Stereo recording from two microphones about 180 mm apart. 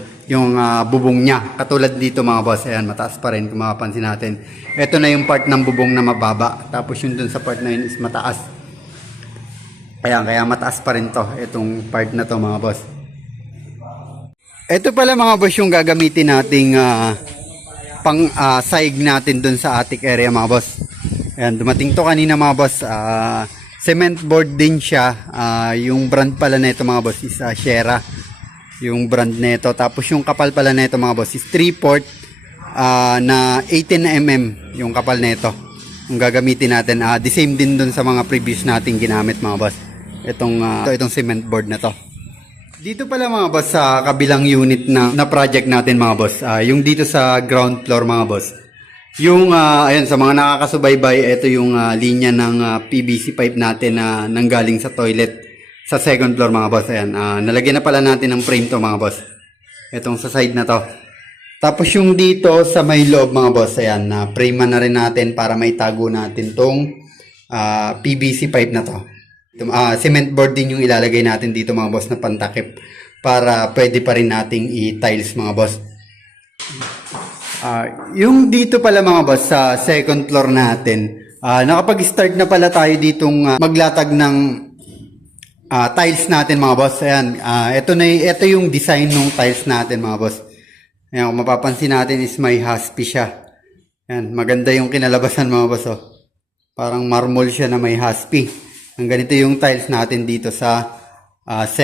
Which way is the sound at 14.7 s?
5° right (ahead or behind).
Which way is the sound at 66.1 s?
10° right (ahead or behind).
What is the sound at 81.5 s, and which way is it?
A man's voice, 5° right (ahead or behind).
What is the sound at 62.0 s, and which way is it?
A man's voice, 5° right (ahead or behind).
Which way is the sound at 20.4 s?
20° right (ahead or behind).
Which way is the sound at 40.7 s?
Centre (ahead or behind).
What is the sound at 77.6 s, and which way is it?
A man's voice, 5° right (ahead or behind).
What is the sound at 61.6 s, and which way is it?
A man's voice, 15° right (ahead or behind).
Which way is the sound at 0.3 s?
10° right (ahead or behind).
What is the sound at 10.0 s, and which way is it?
A man's voice, 15° right (ahead or behind).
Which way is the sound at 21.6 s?
Centre (ahead or behind).